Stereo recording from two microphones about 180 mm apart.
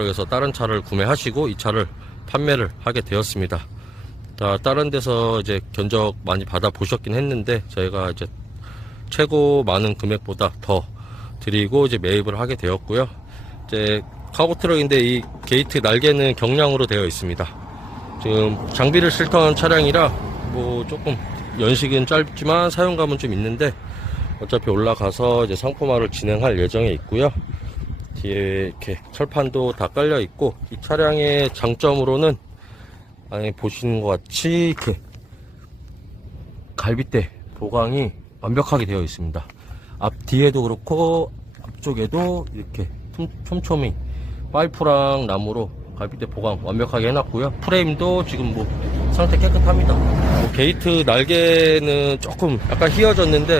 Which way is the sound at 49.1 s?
15° right (ahead or behind).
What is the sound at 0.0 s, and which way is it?
Speech, centre (ahead or behind).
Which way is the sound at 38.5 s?
Centre (ahead or behind).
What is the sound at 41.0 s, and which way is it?
A man's voice, 10° right (ahead or behind).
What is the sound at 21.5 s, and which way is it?
Speech, 5° left (ahead or behind).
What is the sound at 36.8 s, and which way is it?
Speech, 5° left (ahead or behind).